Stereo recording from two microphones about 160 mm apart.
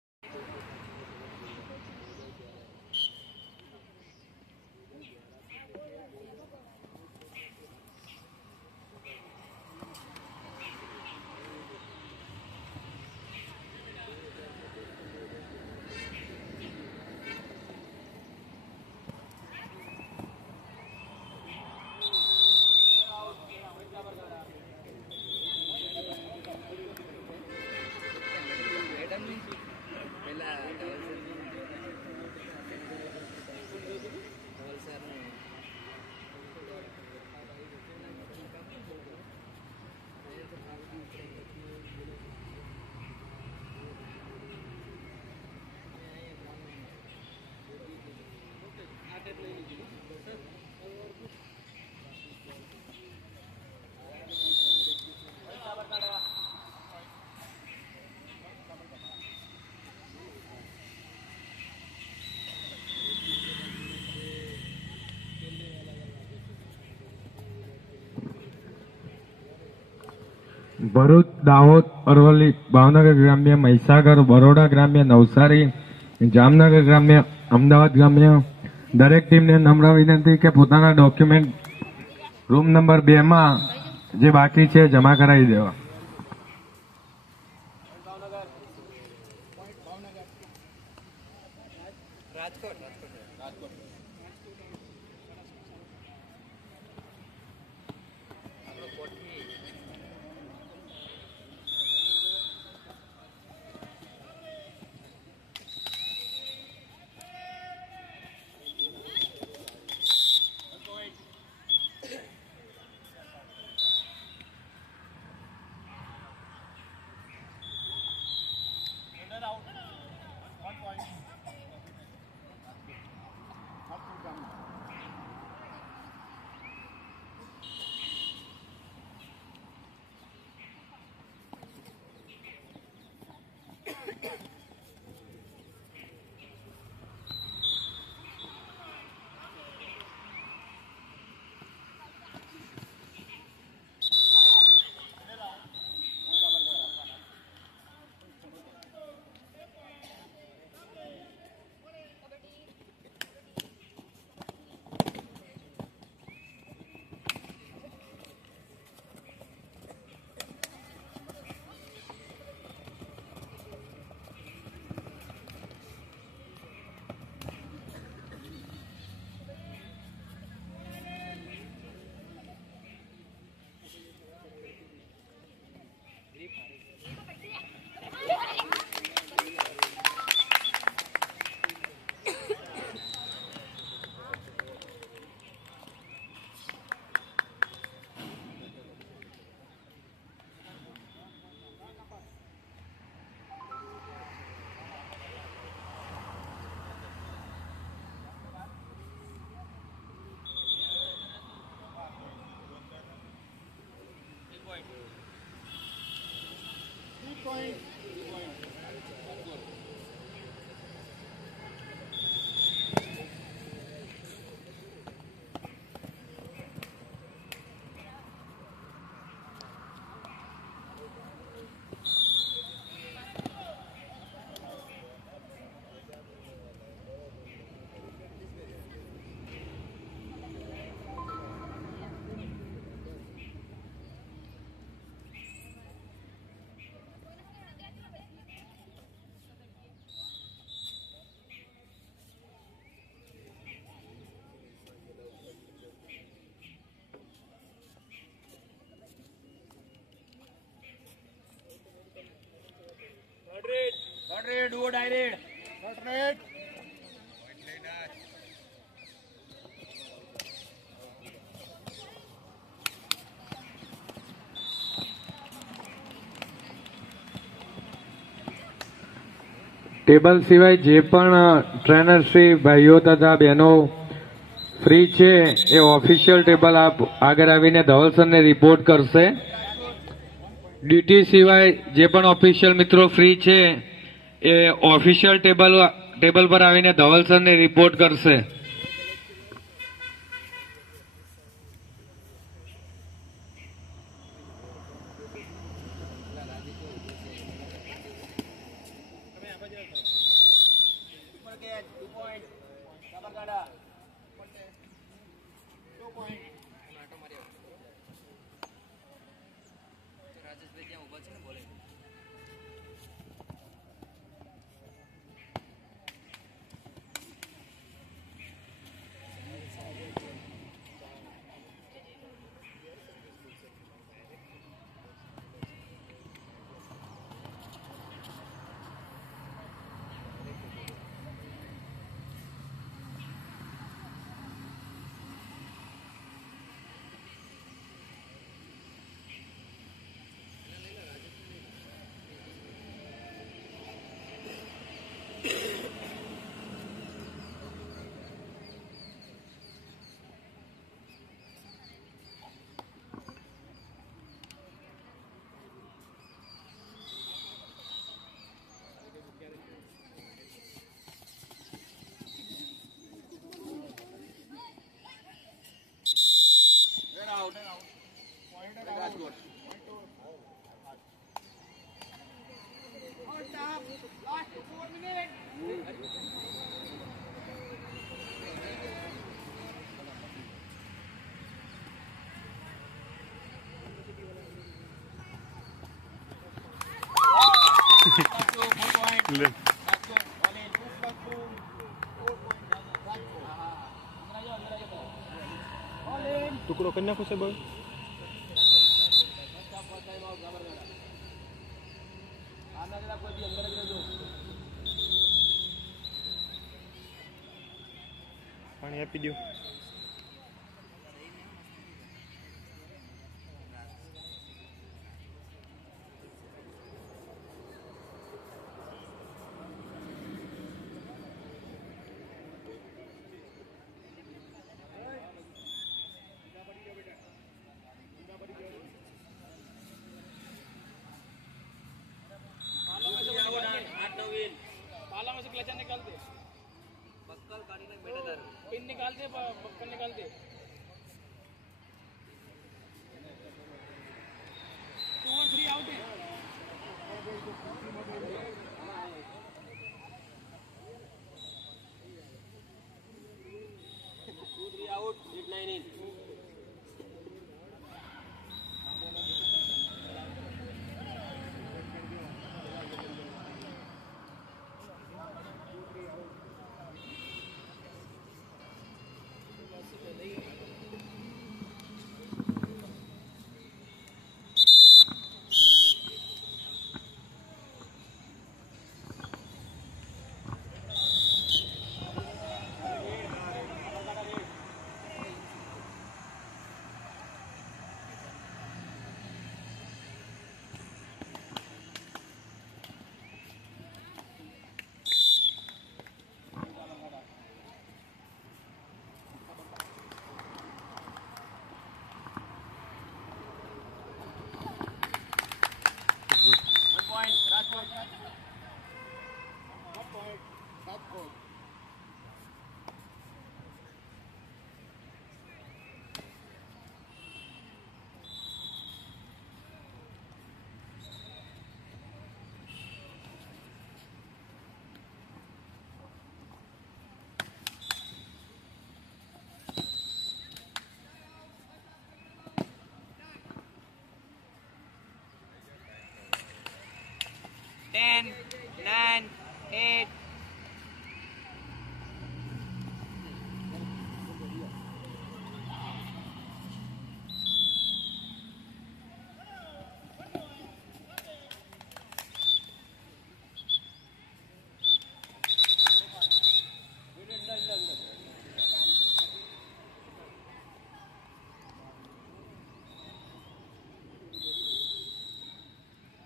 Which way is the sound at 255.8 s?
50° right (ahead or behind).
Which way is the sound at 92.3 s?
50° right (ahead or behind).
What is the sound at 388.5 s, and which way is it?
Run, 50° left (ahead or behind).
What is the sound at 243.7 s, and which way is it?
Music, 50° right (ahead or behind).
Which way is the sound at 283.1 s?
40° right (ahead or behind).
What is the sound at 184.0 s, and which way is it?
Basketball bounce, 60° left (ahead or behind).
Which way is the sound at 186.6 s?
60° left (ahead or behind).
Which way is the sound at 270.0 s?
20° right (ahead or behind).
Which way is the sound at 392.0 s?
75° left (ahead or behind).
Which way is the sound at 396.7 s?
30° left (ahead or behind).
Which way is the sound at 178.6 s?
25° left (ahead or behind).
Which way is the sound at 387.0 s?
35° left (ahead or behind).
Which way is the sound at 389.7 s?
55° left (ahead or behind).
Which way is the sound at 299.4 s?
80° right.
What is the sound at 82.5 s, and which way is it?
A man's voice, 15° right (ahead or behind).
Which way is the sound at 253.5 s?
60° right (ahead or behind).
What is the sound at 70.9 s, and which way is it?
A man's voice, 15° right (ahead or behind).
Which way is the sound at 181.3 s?
60° left (ahead or behind).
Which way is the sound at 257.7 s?
90° right.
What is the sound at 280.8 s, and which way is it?
A man's voice, 35° right (ahead or behind).